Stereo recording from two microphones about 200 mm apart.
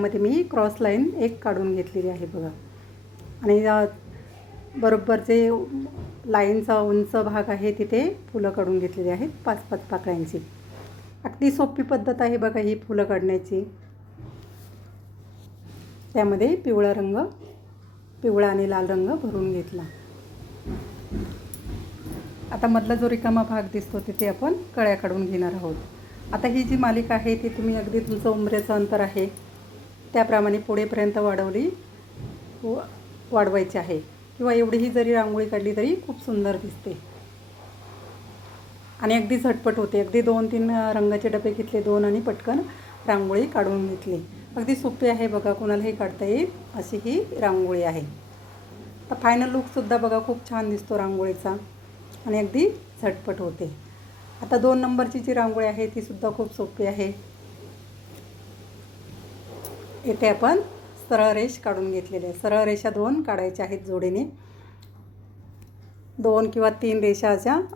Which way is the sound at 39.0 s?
Centre (ahead or behind).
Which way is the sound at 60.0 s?
5° left (ahead or behind).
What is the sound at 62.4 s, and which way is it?
A woman's voice, 5° left (ahead or behind).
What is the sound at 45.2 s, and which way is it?
A woman's voice, 5° left (ahead or behind).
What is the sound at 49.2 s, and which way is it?
A woman's voice, 5° left (ahead or behind).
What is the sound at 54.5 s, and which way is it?
A woman's voice, 5° left (ahead or behind).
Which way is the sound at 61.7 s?
60° left (ahead or behind).